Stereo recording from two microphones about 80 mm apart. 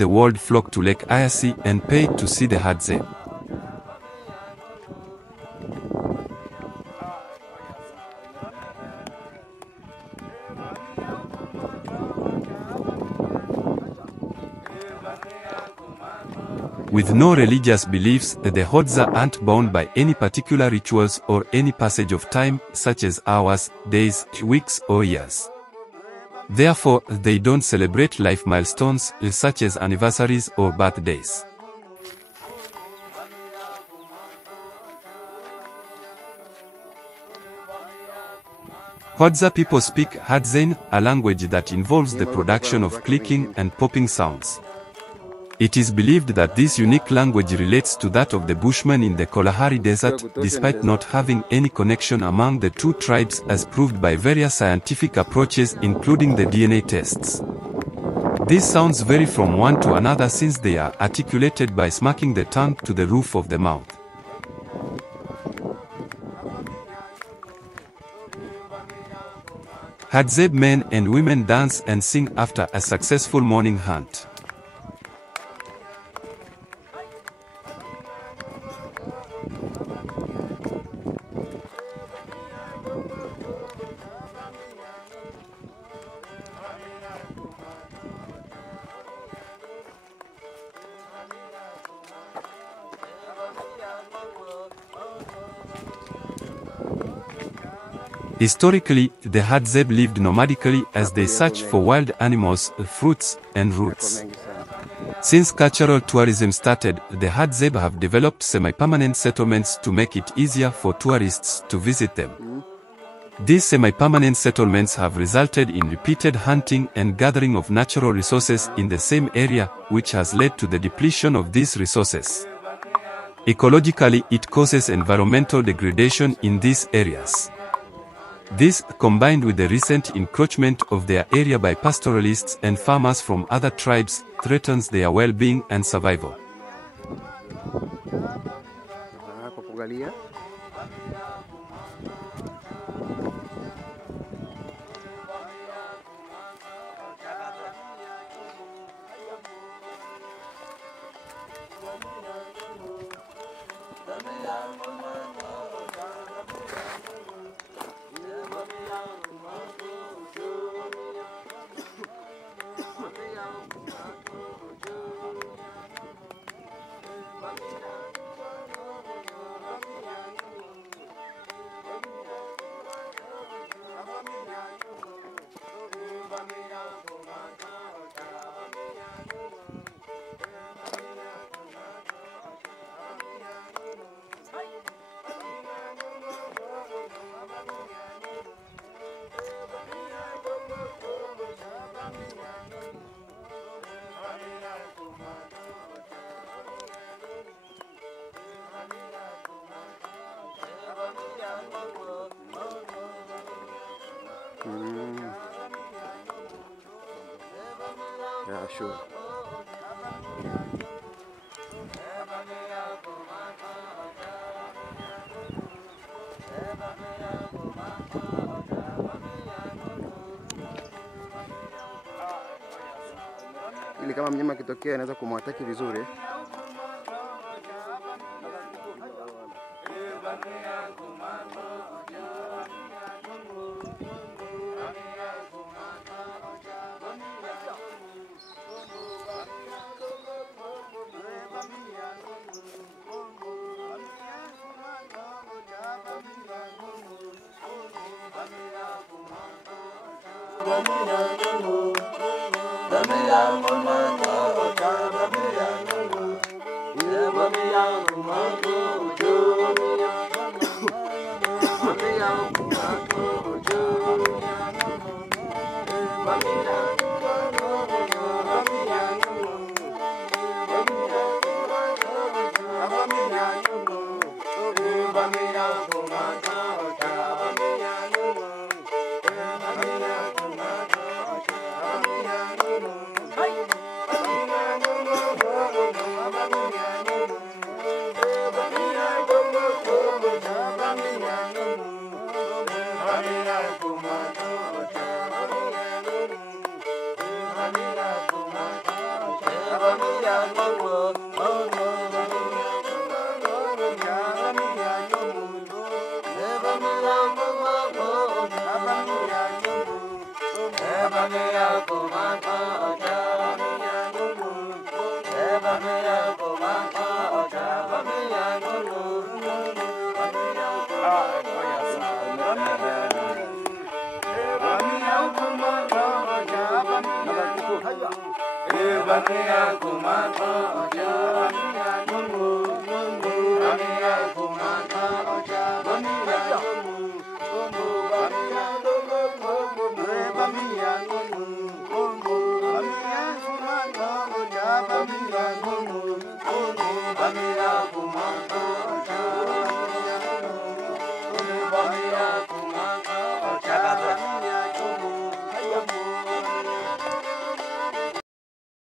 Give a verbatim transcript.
The world flocked to Lake Eyasi and paid to see the Hadza. With no religious beliefs, the Hadza aren't bound by any particular rituals or any passage of time, such as hours, days, weeks, or years. Therefore, they don't celebrate life milestones, such as anniversaries or birthdays. Hadza people speak Hadzain, a language that involves the production of clicking and popping sounds. It is believed that this unique language relates to that of the Bushmen in the Kalahari Desert, despite not having any connection among the two tribes as proved by various scientific approaches including the D N A tests. These sounds vary from one to another since they are articulated by smacking the tongue to the roof of the mouth. Hadza men and women dance and sing after a successful morning hunt. Historically, the Hadza lived nomadically as they searched for wild animals, fruits, and roots. Since cultural tourism started, the Hadza have developed semi-permanent settlements to make it easier for tourists to visit them. These semi-permanent settlements have resulted in repeated hunting and gathering of natural resources in the same area, which has led to the depletion of these resources. Ecologically, it causes environmental degradation in these areas. This, combined with the recent encroachment of their area by pastoralists and farmers from other tribes, threatens their well-being and survival. Mm. Yeah, sure. Ili kama mnyama kitokea anaweza kumwataki vizuri.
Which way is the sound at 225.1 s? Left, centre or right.
Centre.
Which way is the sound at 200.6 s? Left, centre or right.
Centre.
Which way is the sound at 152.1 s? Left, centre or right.
Centre.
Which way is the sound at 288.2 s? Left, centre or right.
Centre.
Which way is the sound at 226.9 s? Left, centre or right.
Left.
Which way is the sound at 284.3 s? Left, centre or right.
Centre.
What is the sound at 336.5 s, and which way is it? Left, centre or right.
Music, centre.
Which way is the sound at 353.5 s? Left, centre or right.
Left.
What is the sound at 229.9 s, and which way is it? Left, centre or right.
Music, centre.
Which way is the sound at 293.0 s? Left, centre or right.
Centre.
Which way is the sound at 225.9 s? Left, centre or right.
Centre.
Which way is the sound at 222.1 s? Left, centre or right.
Centre.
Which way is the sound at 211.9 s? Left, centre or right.
Centre.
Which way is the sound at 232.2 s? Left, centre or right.
Centre.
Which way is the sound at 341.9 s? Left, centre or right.
Centre.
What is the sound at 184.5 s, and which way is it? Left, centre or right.
Music, left.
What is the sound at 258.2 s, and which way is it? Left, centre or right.
Music, centre.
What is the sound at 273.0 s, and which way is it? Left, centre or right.
Music, left.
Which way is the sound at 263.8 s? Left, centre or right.
Centre.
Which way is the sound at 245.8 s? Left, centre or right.
Left.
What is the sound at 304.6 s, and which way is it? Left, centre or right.
Music, centre.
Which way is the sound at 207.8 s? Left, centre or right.
Centre.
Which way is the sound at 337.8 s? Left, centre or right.
Centre.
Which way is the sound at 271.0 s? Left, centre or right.
Centre.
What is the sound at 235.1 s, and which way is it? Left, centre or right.
Music, centre.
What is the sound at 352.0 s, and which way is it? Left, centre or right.
Music, centre.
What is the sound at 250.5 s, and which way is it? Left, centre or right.
Music, centre.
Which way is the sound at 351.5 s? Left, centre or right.
Centre.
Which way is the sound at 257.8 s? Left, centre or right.
Centre.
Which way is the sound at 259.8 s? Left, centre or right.
Centre.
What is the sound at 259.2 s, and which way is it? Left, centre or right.
Choir, centre.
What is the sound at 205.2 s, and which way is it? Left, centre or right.
Music, left.